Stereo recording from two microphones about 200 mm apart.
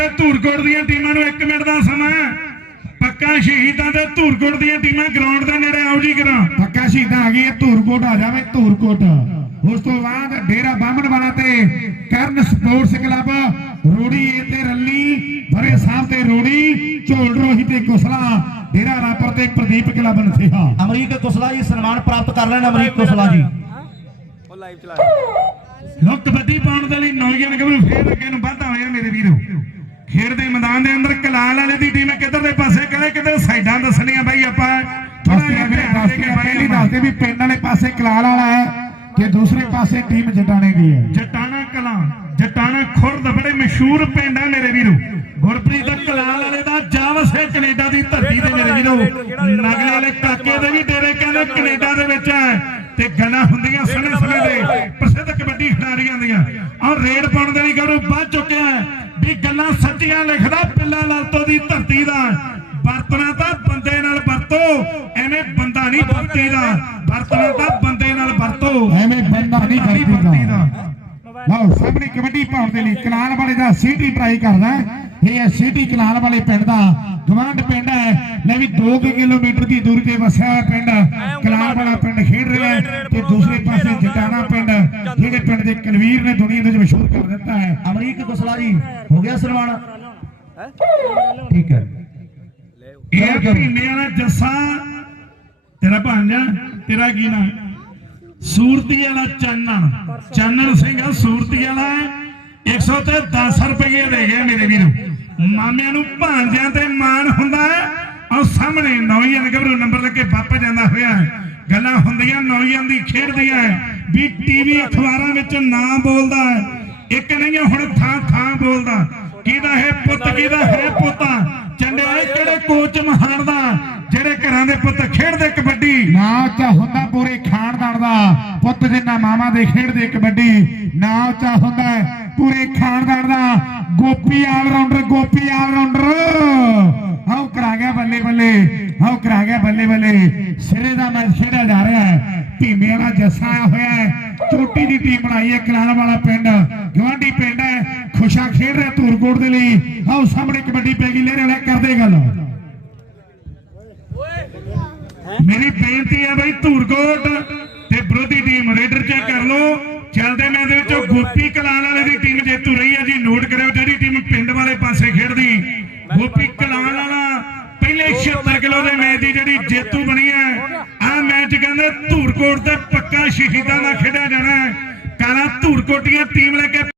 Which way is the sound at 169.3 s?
45° right (ahead or behind).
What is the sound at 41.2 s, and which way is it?
A man's voice, 40° left (ahead or behind).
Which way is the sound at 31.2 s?
15° right (ahead or behind).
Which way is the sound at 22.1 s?
40° right (ahead or behind).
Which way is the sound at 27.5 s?
25° right (ahead or behind).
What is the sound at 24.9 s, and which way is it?
A man's voice, 45° right (ahead or behind).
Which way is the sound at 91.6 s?
55° right (ahead or behind).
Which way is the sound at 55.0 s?
45° right (ahead or behind).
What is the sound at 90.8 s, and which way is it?
A man's voice, 50° right (ahead or behind).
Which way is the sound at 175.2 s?
50° right (ahead or behind).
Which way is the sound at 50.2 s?
40° right (ahead or behind).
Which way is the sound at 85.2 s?
45° right (ahead or behind).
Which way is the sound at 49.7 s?
20° left (ahead or behind).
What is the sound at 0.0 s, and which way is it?
A man's voice, 60° right (ahead or behind).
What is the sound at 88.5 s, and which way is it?
A man's voice, 50° right (ahead or behind).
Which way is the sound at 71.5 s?
15° right (ahead or behind).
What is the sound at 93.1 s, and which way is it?
A man's voice, 55° right (ahead or behind).